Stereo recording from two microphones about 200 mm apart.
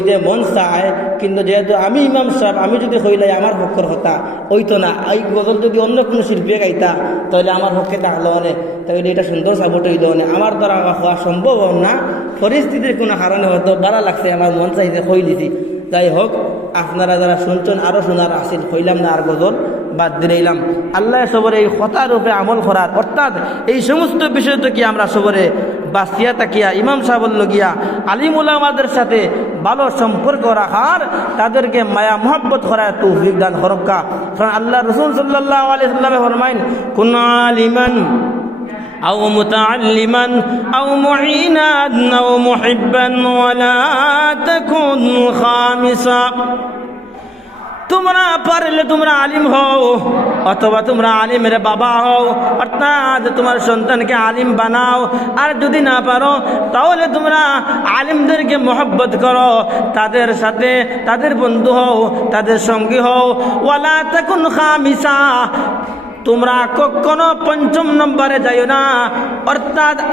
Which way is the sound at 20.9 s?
10° left (ahead or behind).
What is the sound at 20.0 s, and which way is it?
A man's voice, 50° left (ahead or behind).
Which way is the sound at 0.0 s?
35° left (ahead or behind).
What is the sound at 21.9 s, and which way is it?
A man's voice, 10° right (ahead or behind).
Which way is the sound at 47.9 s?
Centre (ahead or behind).